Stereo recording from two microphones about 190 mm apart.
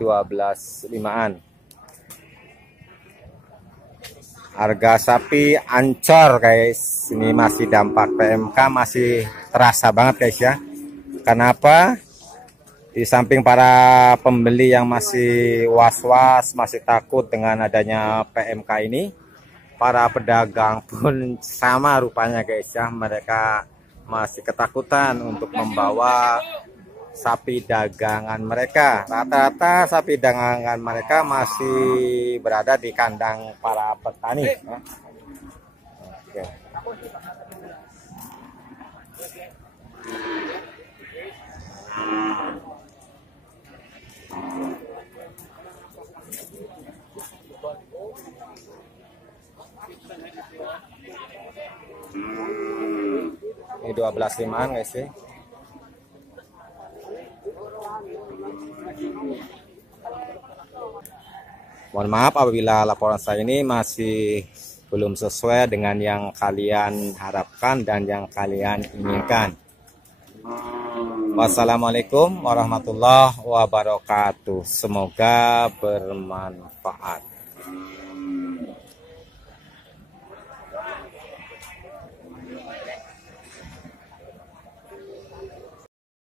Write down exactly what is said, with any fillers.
dua belas limaan. Harga sapi ancur guys. Ini masih dampak P M K masih terasa banget guys ya. Kenapa? Di samping para pembeli yang masih was-was, masih takut dengan adanya P M K ini, para pedagang pun sama rupanya guys ya. Mereka masih ketakutan untuk membawa sapi dagangan mereka. Rata-rata sapi dagangan mereka masih berada di kandang para petani ya. Oke. Ini dua belas limaan guys ya. Mohon maaf apabila laporan saya ini masih belum sesuai dengan yang kalian harapkan dan yang kalian inginkan. Wassalamualaikum warahmatullahi wabarakatuh. Semoga bermanfaat.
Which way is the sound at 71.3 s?
5° left (ahead or behind).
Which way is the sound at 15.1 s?
Centre (ahead or behind).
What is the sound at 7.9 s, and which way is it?
Speech, centre (ahead or behind).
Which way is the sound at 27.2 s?
5° right (ahead or behind).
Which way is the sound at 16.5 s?
5° left (ahead or behind).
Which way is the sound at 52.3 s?
55° left (ahead or behind).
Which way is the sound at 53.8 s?
Centre (ahead or behind).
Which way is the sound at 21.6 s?
5° left (ahead or behind).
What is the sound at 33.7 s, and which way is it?
Speech, 20° right (ahead or behind).